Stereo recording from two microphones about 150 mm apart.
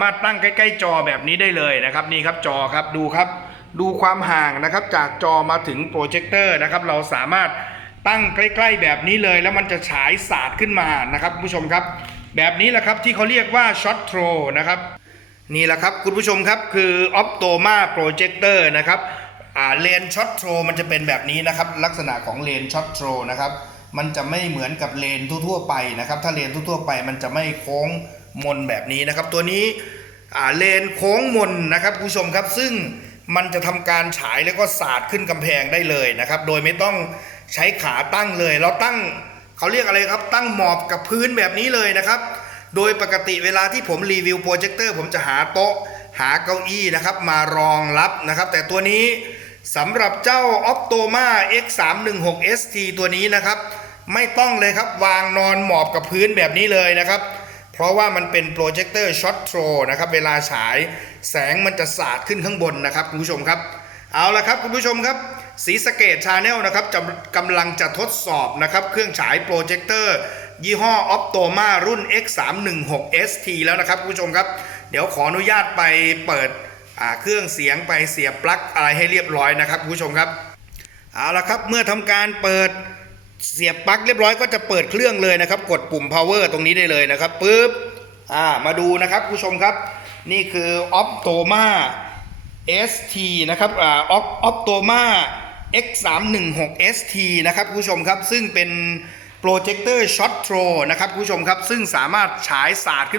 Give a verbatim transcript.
มาตั้งใกล้ๆจอแบบนี้ได้เลยนะครับนี่ครับจอครับดูครับดูความห่างนะครับจากจอมาถึงโปรเจคเตอร์นะครับเราสามารถตั้งใกล้ๆแบบนี้เลยแล้วมันจะฉายสาดขึ้นมานะครับผู้ชมครับแบบนี้แหละครับที่เขาเรียกว่าช็อตโทรนะครับนี่แหละครับคุณผู้ชมครับคือออปโตมาโปรเจคเตอร์นะครับเลนช็อตโทรมันจะเป็นแบบนี้นะครับลักษณะของเลนช็อตโทรนะครับมันจะไม่เหมือนกับเลนทั่วๆไปนะครับถ้าเลนทั่วๆไปมันจะไม่โค้งมนแบบนี้นะครับตัวนี้เลนโค้งมนนะครับผู้ชมครับซึ่งมันจะทำการฉายแล้วก็สาดขึ้นกำแพงได้เลยนะครับโดยไม่ต้องใช้ขาตั้งเลยเราตั้งเขาเรียกอะไรครับตั้งหมอบกับพื้นแบบนี้เลยนะครับโดยปกติเวลาที่ผมรีวิวโปรเจคเตอร์ผมจะหาโต๊ะหาเก้าอี้นะครับมารองรับนะครับแต่ตัวนี้สำหรับเจ้า Optoma เอ็กซ์ สามหนึ่งหก เอส ที ตัวนี้นะครับไม่ต้องเลยครับวางนอนหมอบกับพื้นแบบนี้เลยนะครับเพราะว่ามันเป็นโปรเจคเตอร์ช็อตโทรนะครับเวลาฉายแสงมันจะสาดขึ้นข้างบนนะครับคุณผู้ชมครับเอาละครับคุณผู้ชมครับศรีสะเกษ Channel นะครับจะกำลังจะทดสอบนะครับเครื่องฉายโปรเจคเตอร์ยี่ห้อ Optoma รุ่น เอ็กซ์ สามหนึ่งหก เอส ที แล้วนะครับคุณผู้ชมครับเดี๋ยวขออนุญาตไปเปิดเครื่องเสียงไปเสียบปลั๊กอะไรให้เรียบร้อยนะครับคุณผู้ชมครับเอาละครับเมื่อทำการเปิดเสียบปลั๊กเรียบร้อยก็จะเปิดเครื่องเลยนะครับกดปุ่ม power ตรงนี้ได้เลยนะครับปึ๊บอ่ามาดูนะครับผู้ชมครับนี่คือ Optoma เอส ที นะครับอ่า Optoma เอ็กซ์ สามหนึ่งหก เอส ที นะครับผู้ชมครับซึ่งเป็นโปรเจคเตอร์ช็อตโทรนะครับผู้ชมครับซึ่งสามารถฉายสาดขึ้น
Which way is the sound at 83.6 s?
5° left (ahead or behind).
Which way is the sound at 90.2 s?
20° left (ahead or behind).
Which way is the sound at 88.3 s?
20° left (ahead or behind).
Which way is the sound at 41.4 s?
5° right (ahead or behind).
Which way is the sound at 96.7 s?
20° left (ahead or behind).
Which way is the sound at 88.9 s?
5° left (ahead or behind).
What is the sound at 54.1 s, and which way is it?
Speech, 10° right (ahead or behind).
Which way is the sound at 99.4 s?
10° right (ahead or behind).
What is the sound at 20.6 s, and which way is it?
A man's voice, 5° right (ahead or behind).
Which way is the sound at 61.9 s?
Centre (ahead or behind).